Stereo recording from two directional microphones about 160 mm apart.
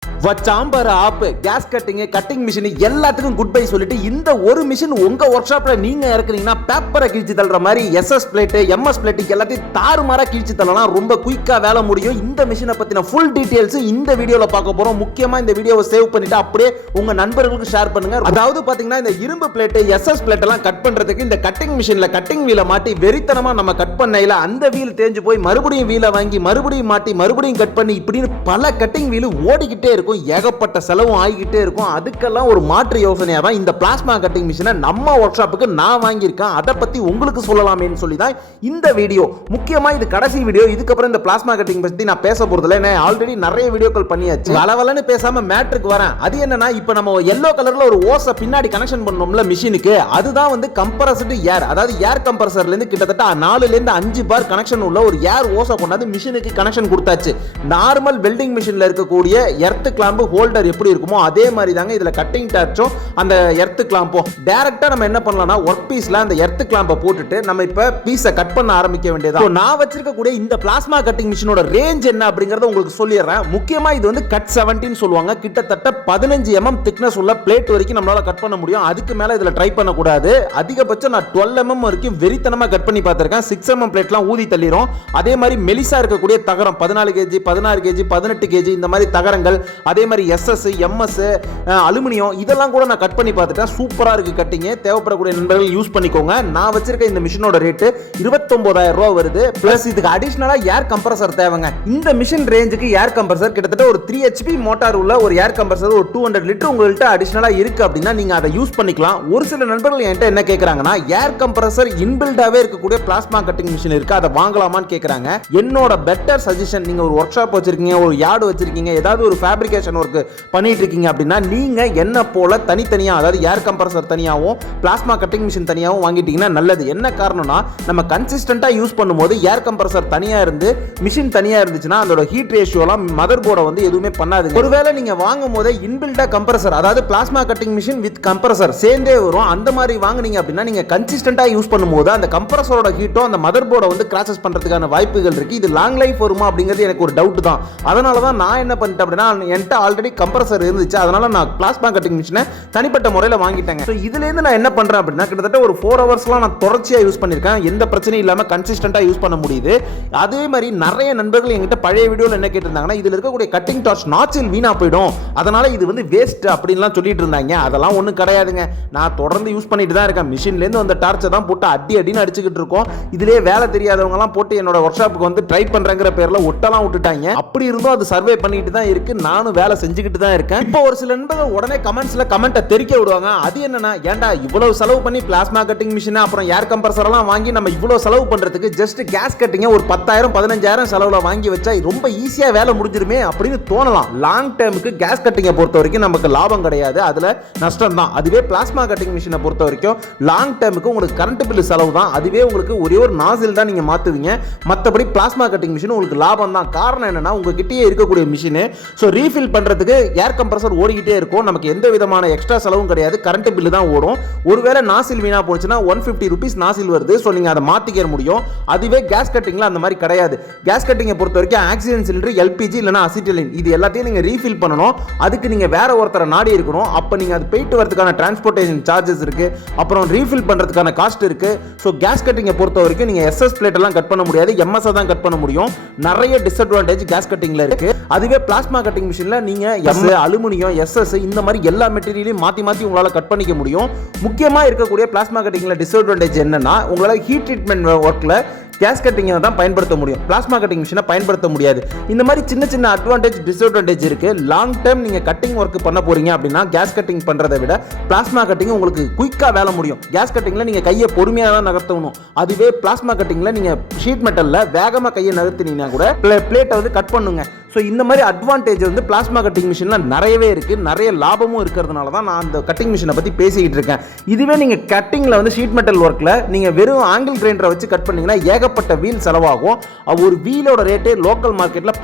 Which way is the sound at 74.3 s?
35° left (ahead or behind).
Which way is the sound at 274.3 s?
10° left (ahead or behind).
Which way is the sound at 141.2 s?
20° left (ahead or behind).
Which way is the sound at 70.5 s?
30° left (ahead or behind).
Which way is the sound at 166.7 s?
35° left (ahead or behind).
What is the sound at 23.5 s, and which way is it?
Speech, 30° left (ahead or behind).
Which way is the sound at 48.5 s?
35° left (ahead or behind).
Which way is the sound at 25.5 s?
25° left (ahead or behind).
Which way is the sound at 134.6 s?
20° left (ahead or behind).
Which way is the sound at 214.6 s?
20° left (ahead or behind).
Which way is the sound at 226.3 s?
25° left (ahead or behind).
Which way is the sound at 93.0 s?
35° left (ahead or behind).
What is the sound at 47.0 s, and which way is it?
A man's voice, 30° left (ahead or behind).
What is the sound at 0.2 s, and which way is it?
Speech, 30° left (ahead or behind).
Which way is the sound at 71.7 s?
40° left (ahead or behind).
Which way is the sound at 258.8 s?
20° left (ahead or behind).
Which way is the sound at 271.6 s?
25° left (ahead or behind).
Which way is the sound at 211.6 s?
30° left (ahead or behind).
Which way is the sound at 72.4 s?
20° left (ahead or behind).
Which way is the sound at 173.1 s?
20° left (ahead or behind).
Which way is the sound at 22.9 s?
20° left (ahead or behind).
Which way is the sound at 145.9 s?
10° left (ahead or behind).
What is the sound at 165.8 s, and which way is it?
Speech, 15° left (ahead or behind).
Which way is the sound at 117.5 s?
25° left (ahead or behind).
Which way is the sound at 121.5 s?
15° left (ahead or behind).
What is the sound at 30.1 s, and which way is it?
A man's voice, 35° left (ahead or behind).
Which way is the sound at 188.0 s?
25° left (ahead or behind).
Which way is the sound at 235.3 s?
25° left (ahead or behind).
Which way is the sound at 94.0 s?
30° left (ahead or behind).